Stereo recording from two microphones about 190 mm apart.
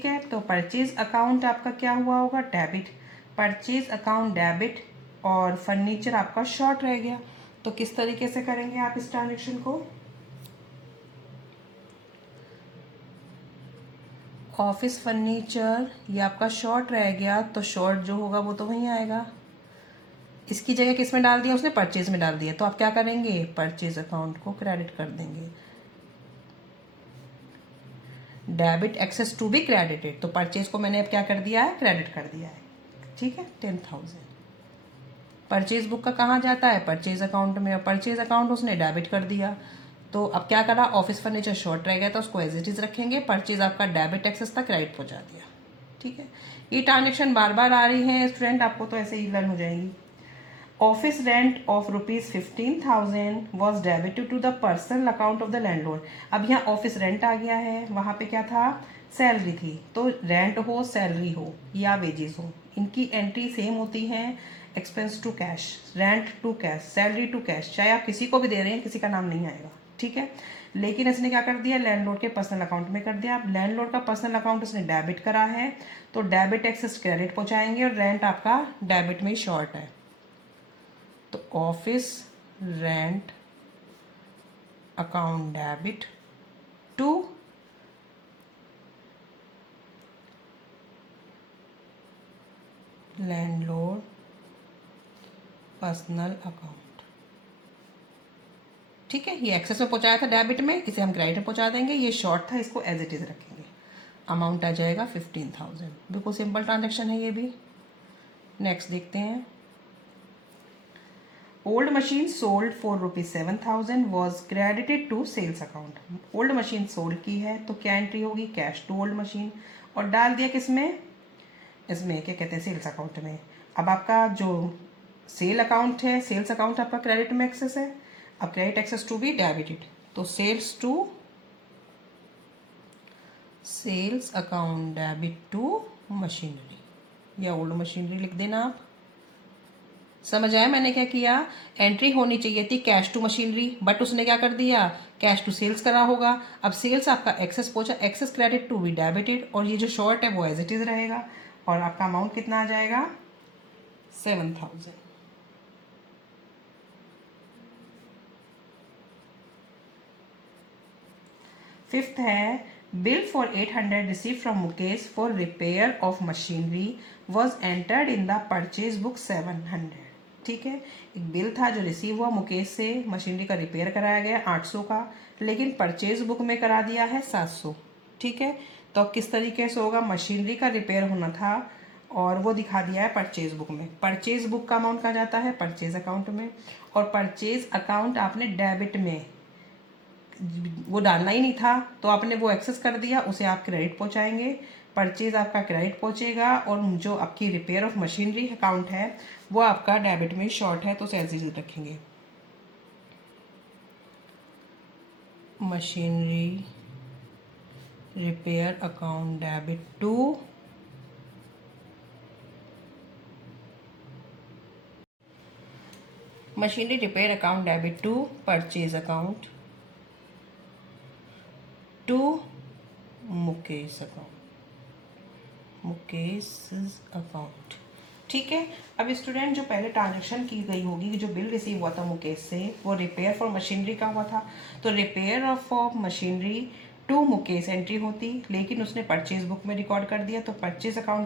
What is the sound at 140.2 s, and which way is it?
A woman's voice, 25° right (ahead or behind).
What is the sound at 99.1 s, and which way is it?
A woman's voice, 25° right (ahead or behind).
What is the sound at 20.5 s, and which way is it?
Speech, 20° right (ahead or behind).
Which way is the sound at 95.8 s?
25° right (ahead or behind).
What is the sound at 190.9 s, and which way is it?
Speech, 25° right (ahead or behind).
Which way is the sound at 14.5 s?
20° right (ahead or behind).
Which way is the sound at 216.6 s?
35° right (ahead or behind).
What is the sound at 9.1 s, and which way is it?
Speech, 15° right (ahead or behind).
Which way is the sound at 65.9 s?
15° right (ahead or behind).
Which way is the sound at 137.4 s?
25° right (ahead or behind).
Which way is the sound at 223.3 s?
35° right (ahead or behind).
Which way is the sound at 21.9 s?
20° right (ahead or behind).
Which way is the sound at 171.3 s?
20° right (ahead or behind).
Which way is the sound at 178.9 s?
35° right (ahead or behind).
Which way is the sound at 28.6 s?
20° right (ahead or behind).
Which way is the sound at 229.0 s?
30° right (ahead or behind).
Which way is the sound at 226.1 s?
35° right (ahead or behind).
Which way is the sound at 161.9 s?
15° right (ahead or behind).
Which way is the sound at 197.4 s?
20° right (ahead or behind).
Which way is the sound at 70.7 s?
20° right (ahead or behind).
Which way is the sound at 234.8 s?
30° right (ahead or behind).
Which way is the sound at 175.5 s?
20° right (ahead or behind).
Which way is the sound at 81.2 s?
25° right (ahead or behind).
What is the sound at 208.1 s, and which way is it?
Speech, 30° right (ahead or behind).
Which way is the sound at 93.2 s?
25° right (ahead or behind).